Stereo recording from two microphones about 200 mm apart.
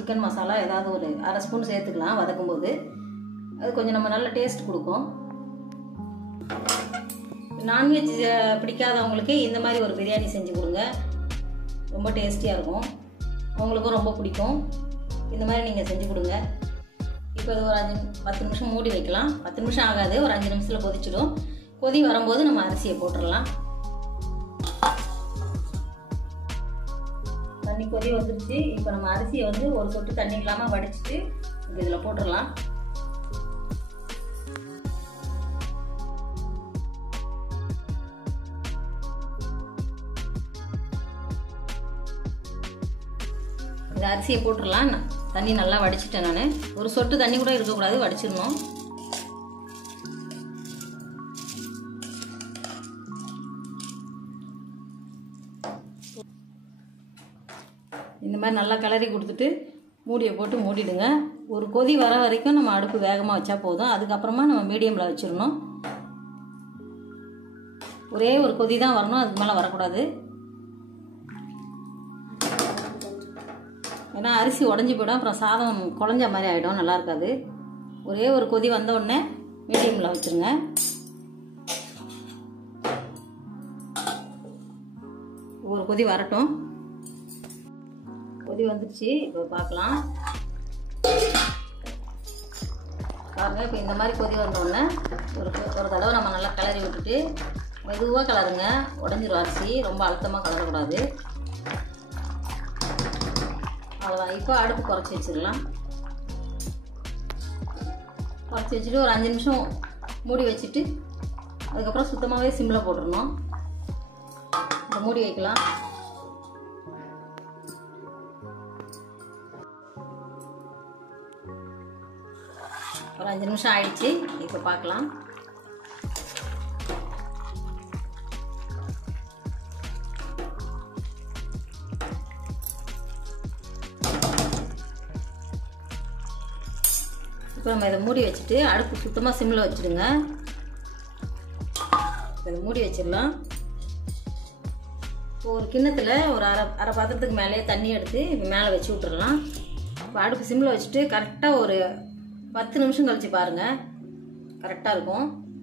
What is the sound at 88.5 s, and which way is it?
Music, 35° right (ahead or behind).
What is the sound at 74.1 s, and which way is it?
A woman's voice, 30° right (ahead or behind).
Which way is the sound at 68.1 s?
30° right (ahead or behind).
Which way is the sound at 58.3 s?
35° right (ahead or behind).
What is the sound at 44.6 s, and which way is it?
Speech, 35° right (ahead or behind).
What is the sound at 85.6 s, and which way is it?
Speech, 45° right (ahead or behind).